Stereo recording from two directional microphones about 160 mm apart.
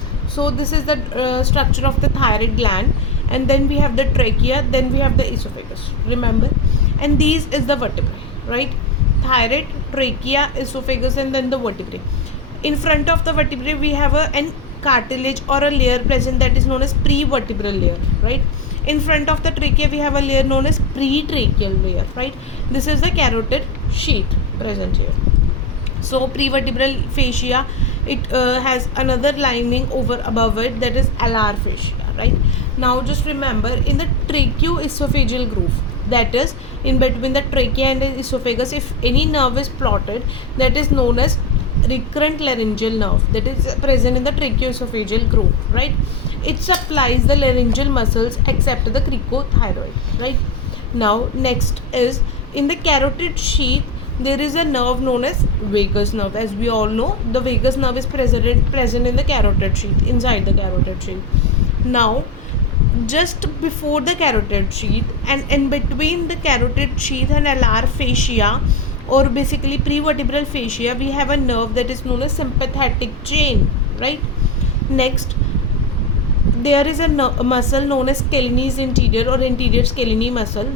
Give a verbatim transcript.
So this is the uh, structure of the thyroid gland, and then we have the trachea, then we have the esophagus, remember, and these is the vertebrae, right? Thyroid, trachea, esophagus, and then the vertebrae. In front of the vertebrae we have a an cartilage or a layer present that is known as prevertebral layer, right? In front of the trachea we have a layer known as pretracheal layer, right? This is the carotid sheath present here. So prevertebral fascia, it uh, has another lining over above it, that is alar fascia, right? Now just remember, in the tracheoesophageal groove, that is in between the trachea and the esophagus, if any nerve is plotted, that is known as recurrent laryngeal nerve, that is present in the tracheoesophageal groove, right? It supplies the laryngeal muscles except the cricothyroid, right? Now next is in the carotid sheath, there is a nerve known as vagus nerve. As we all know, the vagus nerve is present present in the carotid sheath, inside the carotid sheath. Now just before the carotid sheath and in between the carotid sheath and alar fascia, or basically prevertebral fascia, we have a nerve that is known as sympathetic chain, right? Next, there is a, no- a muscle known as Scaleni's interior or anterior scalene muscle.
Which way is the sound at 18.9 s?
50° left (ahead or behind).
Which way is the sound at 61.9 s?
50° left (ahead or behind).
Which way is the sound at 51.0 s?
35° left (ahead or behind).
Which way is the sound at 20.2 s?
45° left (ahead or behind).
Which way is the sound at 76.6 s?
40° left (ahead or behind).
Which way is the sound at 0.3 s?
35° left (ahead or behind).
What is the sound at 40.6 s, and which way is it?
Speech, 30° left (ahead or behind).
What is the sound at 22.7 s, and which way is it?
A woman's voice, 45° left (ahead or behind).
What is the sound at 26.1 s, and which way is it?
A woman's voice, 45° left (ahead or behind).